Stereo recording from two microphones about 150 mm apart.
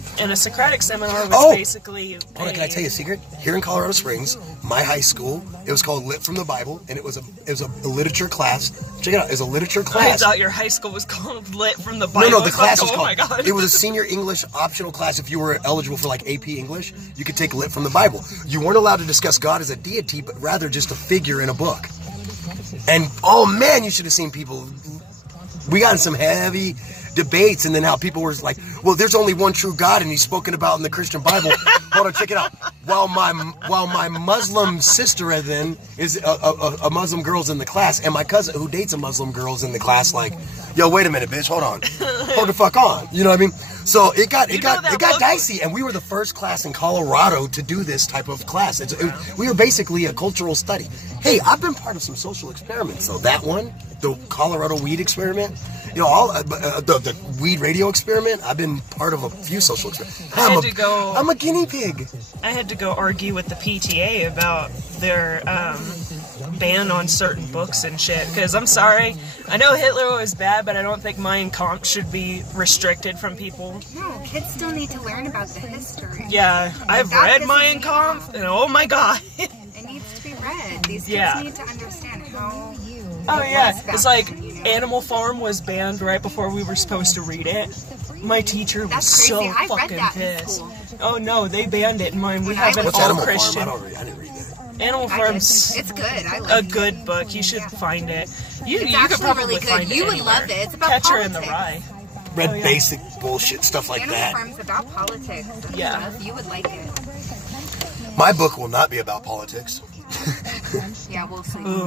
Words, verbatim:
And a Socratic seminar was oh. basically... Hold on, can I tell you a secret? Here in Colorado Springs, my high school, it was called Lit from the Bible, and it was a it was a, a literature class. Check it out, it was a literature class. I thought your high school was called Lit from the Bible. No, no, the class was called... Oh my God. It was a senior English optional class. If you were eligible for like A P English, you could take Lit from the Bible. You weren't allowed to discuss God as a deity, but rather just a figure in a book. And, oh man, you should have seen people... We got in some heavy debates, and then how people were like, well, there's only one true God, and he's spoken about in the Christian Bible. Hold on, check it out. While my while my Muslim sister then is a, a, a Muslim girl's in the class, and my cousin who dates a Muslim girl's in the class, like, yo, wait a minute, bitch, hold on, hold the fuck on, you know what I mean? So it got it you got it got dicey, and we were the first class in Colorado to do this type of class. It's, it, we were basically a cultural study. Hey, I've been part of some social experiments. So that one, the Colorado weed experiment, you know, all uh, the, the weed radio experiment. I've been part of a few social experiments. I'm I had a, to go. I'm a guinea pig. I had to go argue with the P T A about their um, ban on certain books and shit. Because I'm sorry, I know Hitler was bad, but I don't think Mein Kampf should be restricted from people. No, kids still need to learn about the history. Yeah, I've read Mein Kampf, and oh my God. It needs to be read. These kids yeah. need to understand how. Oh yeah, it's like Animal Farm was banned right before we were supposed to read it. My teacher was so I fucking pissed. Oh no, they banned it in mine. We have an all Christian. Farm? I, don't read, I didn't read that. Animal Farm's it's good. I like a good it. book. You should yeah. find it. You, it's you could probably really good. find you it. You would anywhere. love it. It's about Catcher politics. in the Rye. Read oh, yeah. basic bullshit stuff like Animal that. Animal Farm's about politics. And yeah, stuff. You would like it. My book will not be about politics. Yeah, we'll see. Ooh.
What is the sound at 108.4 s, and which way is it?
Speech, 20° right (ahead or behind).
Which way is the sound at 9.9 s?
25° left (ahead or behind).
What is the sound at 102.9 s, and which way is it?
Speech, 10° right (ahead or behind).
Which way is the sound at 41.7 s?
30° left (ahead or behind).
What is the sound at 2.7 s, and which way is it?
Speech, 20° right (ahead or behind).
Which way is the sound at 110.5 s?
20° right (ahead or behind).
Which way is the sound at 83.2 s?
20° left (ahead or behind).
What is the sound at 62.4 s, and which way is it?
Speech, 30° left (ahead or behind).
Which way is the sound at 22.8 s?
25° right (ahead or behind).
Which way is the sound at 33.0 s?
15° right (ahead or behind).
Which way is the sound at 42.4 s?
20° right (ahead or behind).